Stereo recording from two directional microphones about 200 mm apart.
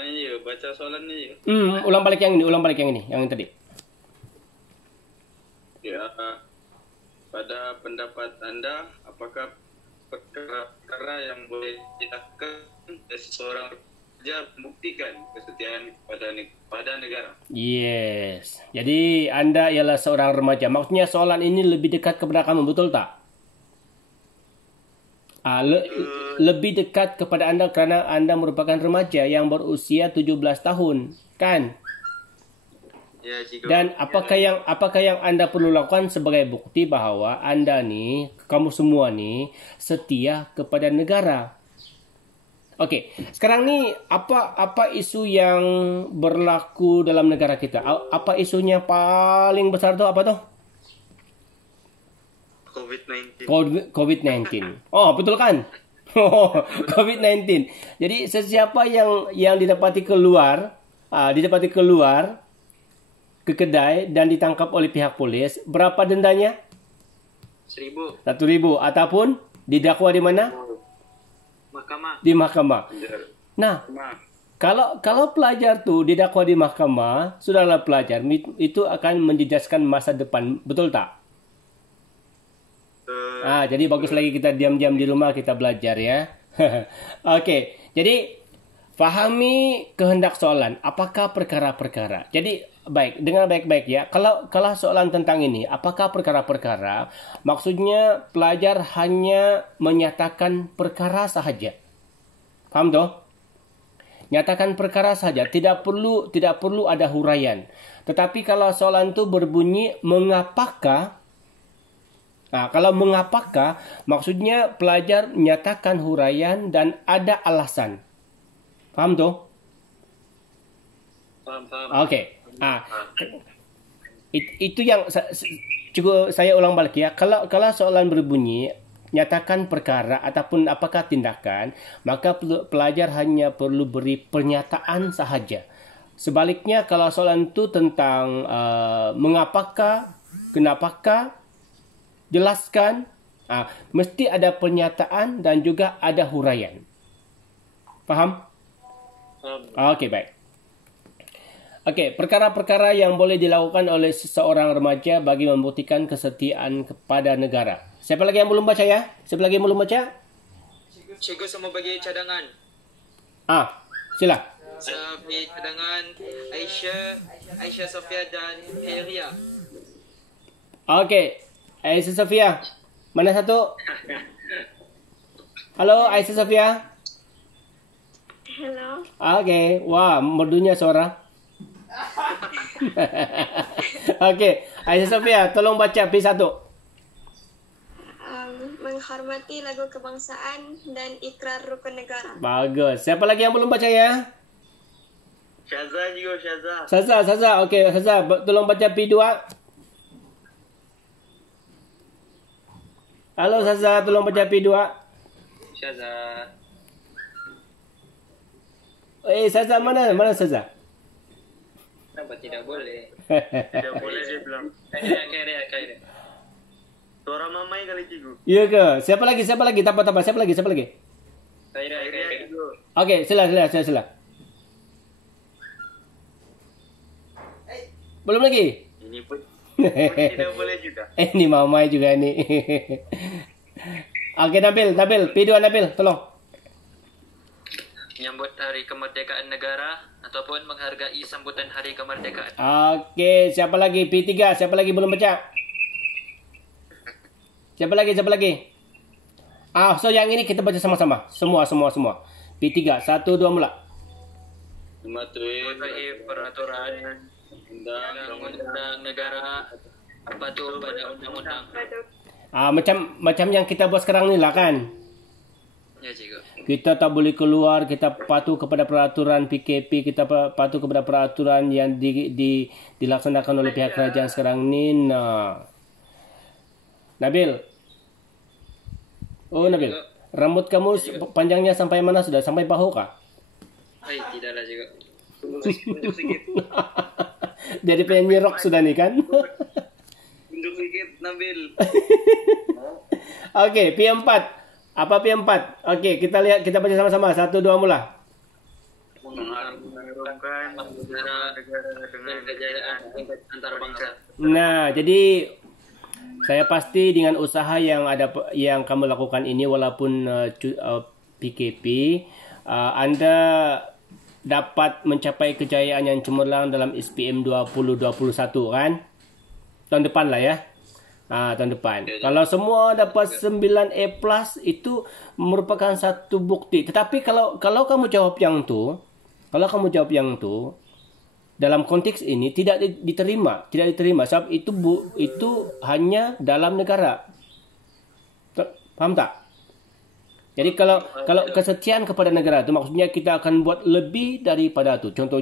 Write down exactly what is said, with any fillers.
Ya, baca soalannya ya. Hmm, ulang balik yang ini, ulang balik yang ini, yang tadi. Ya, pada pendapat Anda, apakah perkara-perkara yang boleh dilakukan seseorang kerja membuktikan kesetiaan kepada pada negara? Yes. Jadi Anda ialah seorang remaja. Maksudnya soalan ini lebih dekat kepada kamu, betul tak? Ah, le uh, lebih dekat kepada Anda kerana Anda merupakan remaja yang berusia tujuh belas tahun, kan? Ya, cikgu. Dan apakah ya. yang apakah yang Anda perlu lakukan sebagai bukti bahawa Anda ni, kamu semua ni setia kepada negara? Okey, sekarang ni apa apa isu yang berlaku dalam negara kita? Apa isunya paling besar tu apa tu? COVID sembilan belas. COVID sembilan belas. Oh, betul kan? COVID sembilan belas. Jadi sesiapa yang yang didapati keluar, uh, didapati keluar ke kedai dan ditangkap oleh pihak polis, berapa dendanya? Seribu. Satu ribu. Ataupun didakwa di mana? Mahkamah. Di mahkamah. Nah, kalau kalau pelajar tu didakwa di mahkamah, sudahlah pelajar, itu akan menjejaskan masa depan, betul tak? Ah, jadi bagus lagi kita diam-diam di rumah kita belajar ya. Okey, jadi fahami kehendak soalan. Apakah perkara-perkara? Jadi baik, dengar baik-baik ya. Kalau kalau soalan tentang ini, apakah perkara-perkara? Maksudnya pelajar hanya menyatakan perkara sahaja. Faham tu? Nyatakan perkara saja, tidak perlu tidak perlu ada huraian. Tetapi kalau soalan tu berbunyi mengapakah? Nah, kalau mengapakah, maksudnya pelajar menyatakan huraian dan ada alasan. Faham tu? Faham, faham. Okey. Ah, it, itu yang cuba saya ulang balik ya. Kalau kalau soalan berbunyi nyatakan perkara ataupun apakah tindakan, maka pelajar hanya perlu beri pernyataan sahaja. Sebaliknya kalau soalan itu tentang uh, mengapakah, kenapakah, jelaskan, uh, mesti ada pernyataan dan juga ada huraian. Faham? Faham. Okey, baik. Okey, perkara-perkara yang boleh dilakukan oleh seseorang remaja bagi membuktikan kesetiaan kepada negara. Siapa lagi yang belum baca ya? Siapa lagi yang belum baca? Cikgu, cikgu semua bagi cadangan. Ah, sila. Saya bagi cadangan Aisyah, Aisyah Sofia dan Heria. Okey. Aisyah Sofia. Mana satu? Halo, Aisyah Sofia. Hello. Oke, okay. Wah, merdunya suara. Oke, okay. Aisyah Sofia, tolong baca P satu. Um, menghormati lagu kebangsaan dan ikrar rukun negara. Bagus. Siapa lagi yang belum baca ya? Syaza juga, Syaza. Syaza, Syaza. Oke, okay. Syaza, tolong baca P dua. Halo Syaza, tolong baca P dua. Syaza. Eh, Syaza mana? Mana Syaza? Kenapa tidak boleh? Tidak boleh dia bilang. Kaya, kaya, kaya. Suara mamai kali cikgu. Iya ke? Siapa lagi? Siapa lagi? Tambah, tambah. Siapa lagi? Siapa lagi? Kaya, kaya. Oke, sila, sila, sila, sila. Belum lagi? Ini pun, pun tidak boleh juga. Eh, ini mamai juga ini. Oke, Nabil, Nabil. P dua Nabil, tolong. Menyambut Hari Kemerdekaan Negara ataupun menghargai sambutan Hari Kemerdekaan. Oke, siapa lagi? P tiga, siapa lagi belum baca? Siapa lagi? Siapa lagi? Ah, so yang ini kita baca sama-sama. Semua, semua, semua. P tiga, satu, dua, mula. Mematuhi peraturan undang-undang negara, patuh pada undang-undang. Ah, macam macam yang kita buat sekarang ni lah kan? Ya, cikgu. Kita tak boleh keluar, kita patuh kepada peraturan P K P, kita patuh kepada peraturan yang di, di, dilaksanakan oleh pihak kerajaan sekarang ni. Nah. Nabil. Oh, Nabil. Rambut kamu panjangnya sampai mana sudah? Sampai bahu kah? Hai, tidaklah juga. Tunjuk sikit. Jadi penyanyi rock sudah nih kan? Tunjuk sikit, Nabil. Oke, P empat. Apa P empat? Oke, kita lihat, kita baca sama-sama. Satu, dua, mula. Mengharumkan negara dengan kejayaan antar bangsa. Nah, jadi saya pasti dengan usaha yang ada yang kamu lakukan ini, walaupun uh, uh, P K P, uh, Anda dapat mencapai kejayaan yang cemerlang dalam S P M dua ribu dua puluh satu kan? Tahun depan lah ya. Ah, tahun depan. Ya, ya. Kalau semua dapat sembilan A plus itu merupakan satu bukti. Tetapi kalau kalau kamu jawab yang tu, kalau kamu jawab yang tu dalam konteks ini tidak diterima, tidak diterima sebab itu bu, itu hanya dalam negara. Faham tak? Jadi kalau kalau kesetiaan kepada negara itu maksudnya kita akan buat lebih daripada itu. Contoh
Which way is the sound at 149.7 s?
45° left (ahead or behind).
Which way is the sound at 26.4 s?
45° left (ahead or behind).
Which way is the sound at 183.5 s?
45° left (ahead or behind).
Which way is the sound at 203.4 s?
40° left (ahead or behind).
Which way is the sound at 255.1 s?
5° left (ahead or behind).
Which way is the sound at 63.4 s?
40° left (ahead or behind).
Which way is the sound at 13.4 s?
5° left (ahead or behind).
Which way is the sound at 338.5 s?
45° left (ahead or behind).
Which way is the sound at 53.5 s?
45° left (ahead or behind).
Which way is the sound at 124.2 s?
50° left (ahead or behind).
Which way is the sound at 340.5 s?
45° left (ahead or behind).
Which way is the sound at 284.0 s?
Centre (ahead or behind).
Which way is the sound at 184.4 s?
40° left (ahead or behind).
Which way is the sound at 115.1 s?
50° left (ahead or behind).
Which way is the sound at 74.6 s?
40° left (ahead or behind).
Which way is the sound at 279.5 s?
40° left (ahead or behind).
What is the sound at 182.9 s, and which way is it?
Speech, 45° left (ahead or behind).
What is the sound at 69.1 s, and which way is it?
Speech, 40° left (ahead or behind).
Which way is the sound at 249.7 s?
45° left (ahead or behind).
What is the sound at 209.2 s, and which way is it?
Speech, 35° left (ahead or behind).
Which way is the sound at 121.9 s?
45° left (ahead or behind).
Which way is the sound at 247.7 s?
45° left (ahead or behind).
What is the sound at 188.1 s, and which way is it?
A woman's voice, 5° left (ahead or behind).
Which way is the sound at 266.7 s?
45° left (ahead or behind).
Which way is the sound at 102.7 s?
45° left (ahead or behind).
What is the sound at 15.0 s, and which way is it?
A man's voice, centre (ahead or behind).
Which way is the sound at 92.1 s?
45° left (ahead or behind).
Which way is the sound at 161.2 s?
5° left (ahead or behind).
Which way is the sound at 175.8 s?
45° left (ahead or behind).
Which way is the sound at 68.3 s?
45° left (ahead or behind).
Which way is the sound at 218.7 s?
40° left (ahead or behind).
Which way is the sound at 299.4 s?
5° left (ahead or behind).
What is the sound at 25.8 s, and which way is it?
Speech, 5° left (ahead or behind).